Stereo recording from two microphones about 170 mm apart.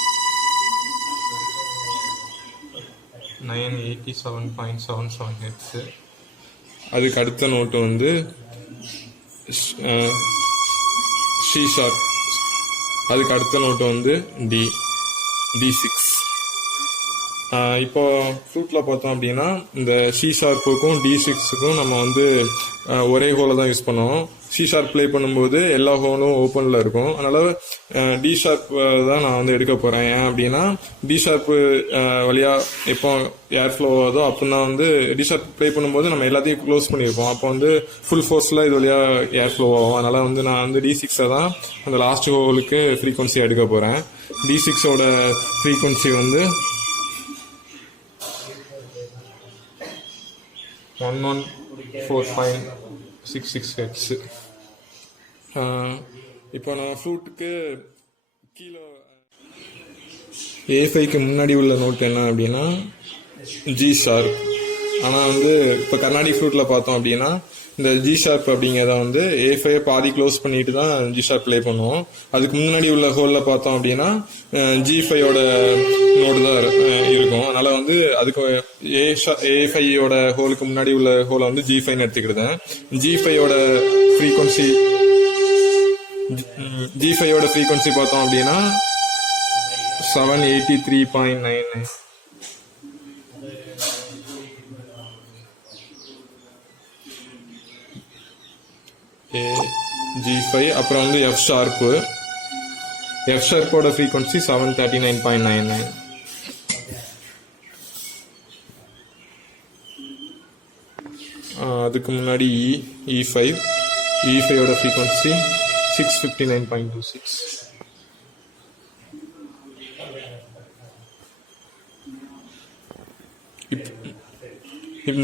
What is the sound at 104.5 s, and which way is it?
Speech, 50° left (ahead or behind).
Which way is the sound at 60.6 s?
55° left (ahead or behind).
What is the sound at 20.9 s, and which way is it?
Speech, 50° left (ahead or behind).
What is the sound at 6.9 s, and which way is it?
A man's voice, 55° left (ahead or behind).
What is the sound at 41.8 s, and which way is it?
Speech, 45° left (ahead or behind).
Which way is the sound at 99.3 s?
50° left (ahead or behind).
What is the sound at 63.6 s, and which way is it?
A man's voice, 55° left (ahead or behind).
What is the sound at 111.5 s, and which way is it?
Speech, 40° left (ahead or behind).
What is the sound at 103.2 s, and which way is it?
Speech, 60° left (ahead or behind).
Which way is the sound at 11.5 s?
55° left (ahead or behind).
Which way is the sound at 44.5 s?
65° left (ahead or behind).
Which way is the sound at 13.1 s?
55° left (ahead or behind).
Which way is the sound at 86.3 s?
45° left (ahead or behind).